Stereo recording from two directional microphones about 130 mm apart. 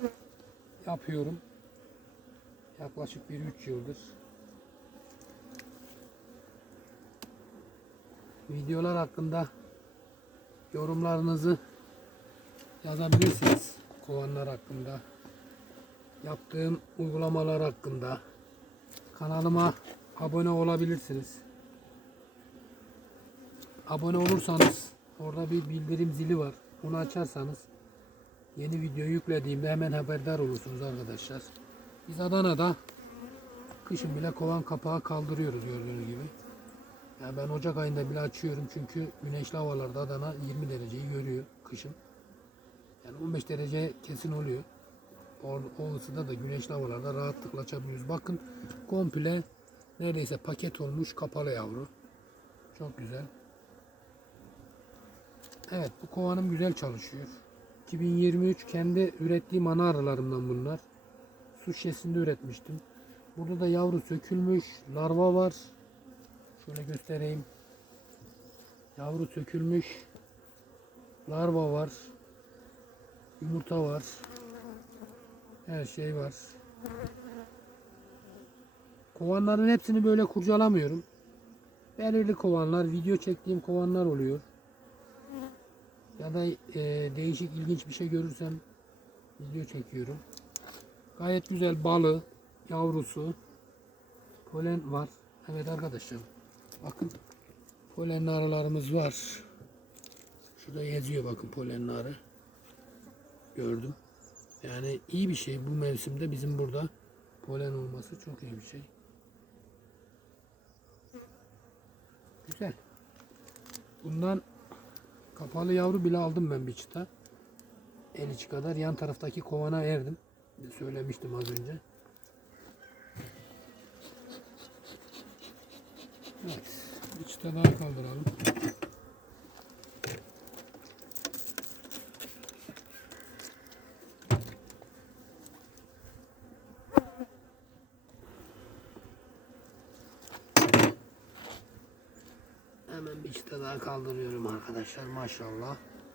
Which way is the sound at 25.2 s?
25° left (ahead or behind).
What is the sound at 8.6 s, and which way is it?
Speech, 20° left (ahead or behind).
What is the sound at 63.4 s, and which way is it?
Speech, 25° left (ahead or behind).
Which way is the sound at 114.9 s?
25° left (ahead or behind).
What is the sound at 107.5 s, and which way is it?
Speech, 30° left (ahead or behind).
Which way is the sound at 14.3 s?
15° left (ahead or behind).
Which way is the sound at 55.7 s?
25° left (ahead or behind).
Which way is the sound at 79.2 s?
20° left (ahead or behind).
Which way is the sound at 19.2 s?
30° left (ahead or behind).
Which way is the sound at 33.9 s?
20° left (ahead or behind).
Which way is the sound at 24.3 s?
45° left (ahead or behind).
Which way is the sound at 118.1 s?
25° left (ahead or behind).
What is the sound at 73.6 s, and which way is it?
Insect, 15° left (ahead or behind).